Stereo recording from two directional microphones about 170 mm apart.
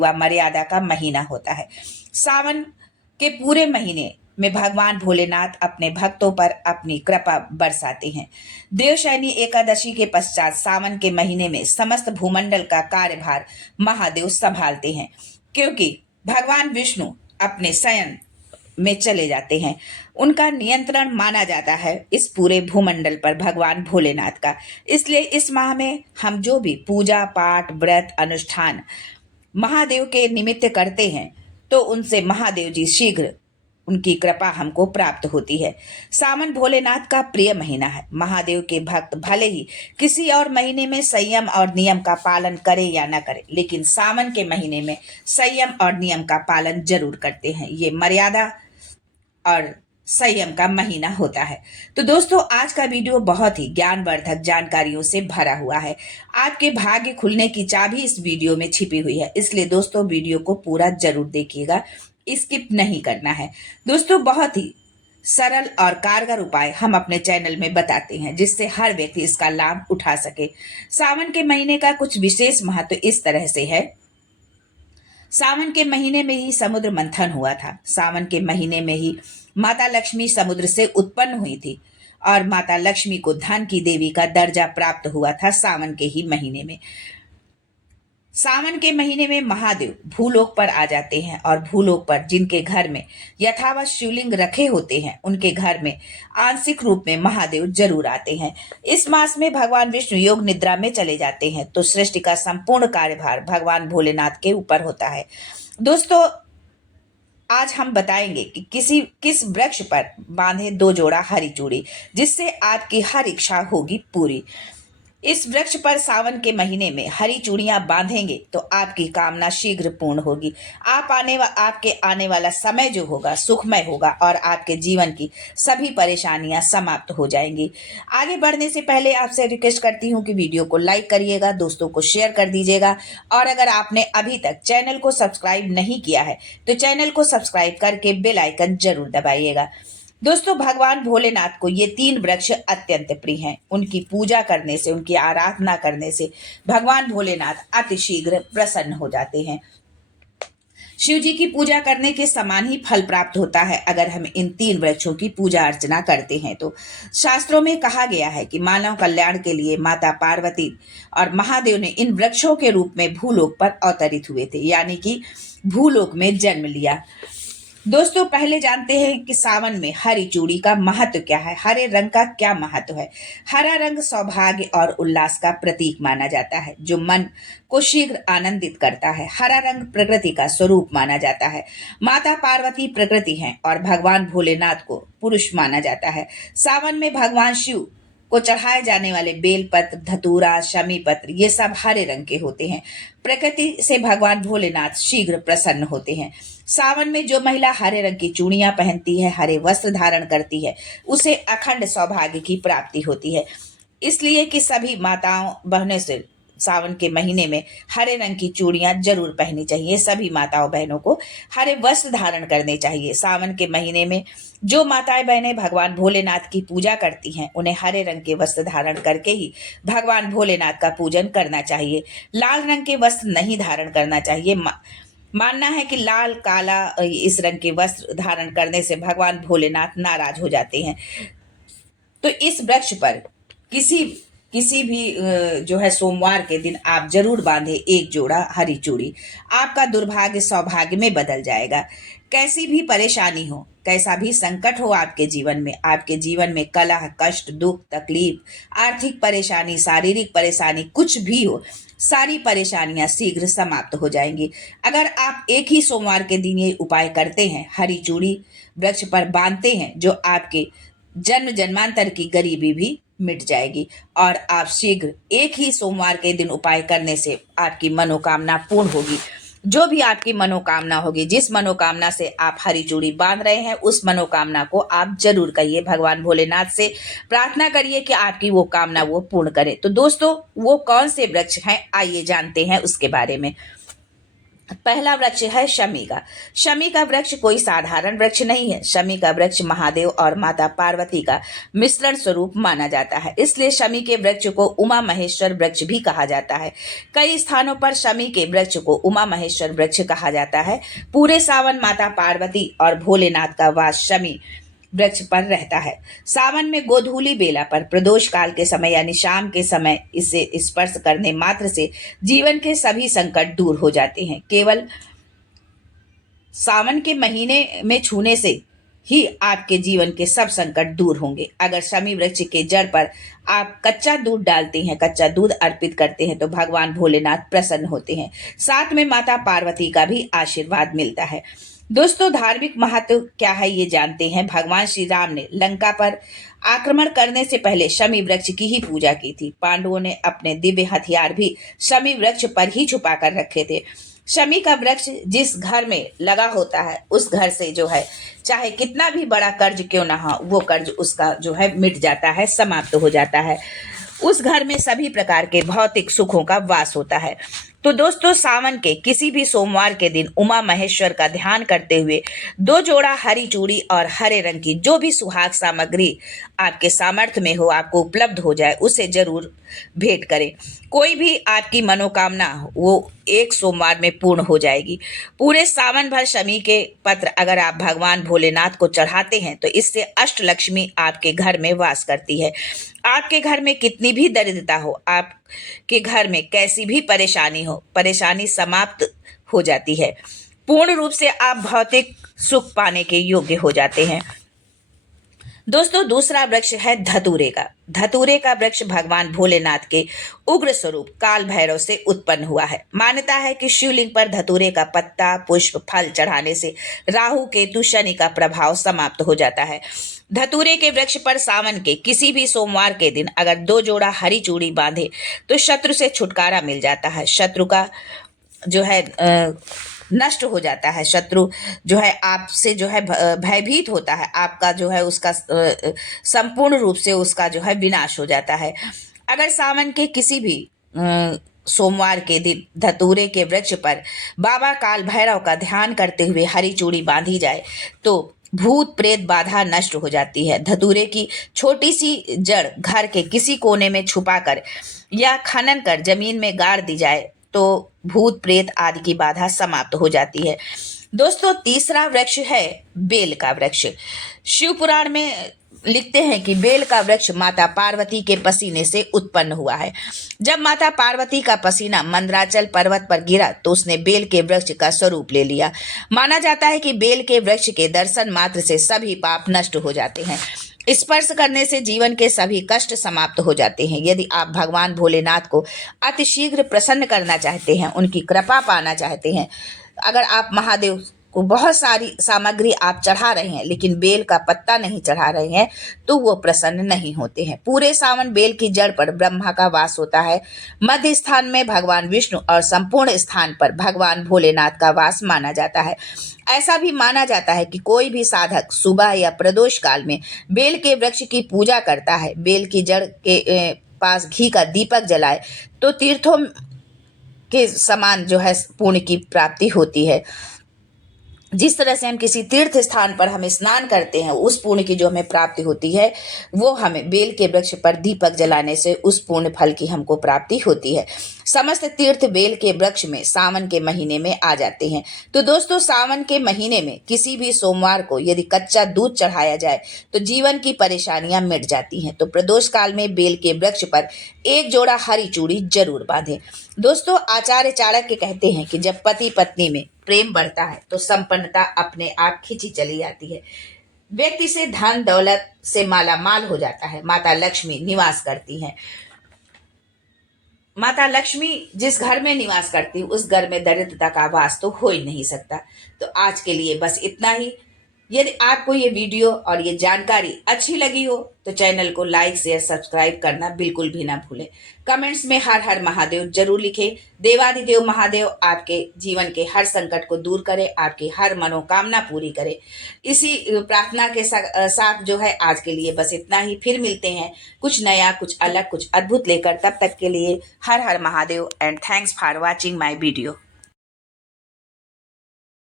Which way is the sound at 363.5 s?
15° left (ahead or behind).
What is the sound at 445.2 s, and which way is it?
Speech, 5° left (ahead or behind).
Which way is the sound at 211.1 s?
30° left (ahead or behind).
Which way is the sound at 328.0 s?
20° left (ahead or behind).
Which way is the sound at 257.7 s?
25° left (ahead or behind).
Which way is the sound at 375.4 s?
10° left (ahead or behind).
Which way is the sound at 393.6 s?
10° left (ahead or behind).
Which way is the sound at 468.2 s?
10° left (ahead or behind).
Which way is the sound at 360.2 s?
10° left (ahead or behind).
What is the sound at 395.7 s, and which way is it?
Speech, 20° left (ahead or behind).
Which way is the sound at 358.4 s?
10° right (ahead or behind).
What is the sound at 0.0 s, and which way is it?
A woman's voice, 30° left (ahead or behind).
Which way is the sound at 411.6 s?
70° left (ahead or behind).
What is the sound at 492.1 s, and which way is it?
A woman's voice, 10° left (ahead or behind).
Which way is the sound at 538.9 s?
20° left (ahead or behind).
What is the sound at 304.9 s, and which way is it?
A woman's voice, 15° left (ahead or behind).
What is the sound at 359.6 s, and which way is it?
Speech, 10° right (ahead or behind).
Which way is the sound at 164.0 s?
20° left (ahead or behind).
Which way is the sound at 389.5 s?
10° left (ahead or behind).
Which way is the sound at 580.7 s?
20° left (ahead or behind).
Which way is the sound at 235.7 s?
25° left (ahead or behind).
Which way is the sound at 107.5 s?
25° left (ahead or behind).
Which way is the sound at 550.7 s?
10° left (ahead or behind).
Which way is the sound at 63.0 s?
20° left (ahead or behind).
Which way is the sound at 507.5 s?
15° left (ahead or behind).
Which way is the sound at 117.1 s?
25° left (ahead or behind).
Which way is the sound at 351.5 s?
20° left (ahead or behind).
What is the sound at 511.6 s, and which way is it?
A woman's voice, 10° left (ahead or behind).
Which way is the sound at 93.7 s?
25° left (ahead or behind).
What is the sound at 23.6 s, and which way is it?
Speech, 25° left (ahead or behind).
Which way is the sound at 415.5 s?
20° left (ahead or behind).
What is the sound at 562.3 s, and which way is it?
Speech, 30° left (ahead or behind).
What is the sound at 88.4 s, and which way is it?
A woman's voice, 25° left (ahead or behind).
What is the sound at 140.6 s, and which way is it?
Speech, 25° left (ahead or behind).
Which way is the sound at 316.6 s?
15° left (ahead or behind).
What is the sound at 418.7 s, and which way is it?
Speech, 20° left (ahead or behind).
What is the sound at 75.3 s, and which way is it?
A woman's voice, 20° left (ahead or behind).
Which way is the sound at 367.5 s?
15° left (ahead or behind).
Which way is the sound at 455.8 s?
20° left (ahead or behind).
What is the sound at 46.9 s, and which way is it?
Speech, 20° left (ahead or behind).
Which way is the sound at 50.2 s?
20° left (ahead or behind).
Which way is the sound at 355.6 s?
10° left (ahead or behind).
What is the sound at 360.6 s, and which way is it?
Speech, 10° right (ahead or behind).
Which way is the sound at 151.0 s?
25° left (ahead or behind).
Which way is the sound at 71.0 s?
25° left (ahead or behind).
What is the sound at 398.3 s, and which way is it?
Speech, 20° left (ahead or behind).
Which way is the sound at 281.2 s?
20° left (ahead or behind).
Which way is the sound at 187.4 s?
25° left (ahead or behind).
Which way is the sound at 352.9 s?
5° left (ahead or behind).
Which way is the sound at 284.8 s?
20° left (ahead or behind).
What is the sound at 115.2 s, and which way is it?
Speech, 25° left (ahead or behind).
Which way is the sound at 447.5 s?
20° left (ahead or behind).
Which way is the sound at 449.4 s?
15° left (ahead or behind).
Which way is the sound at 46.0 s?
20° left (ahead or behind).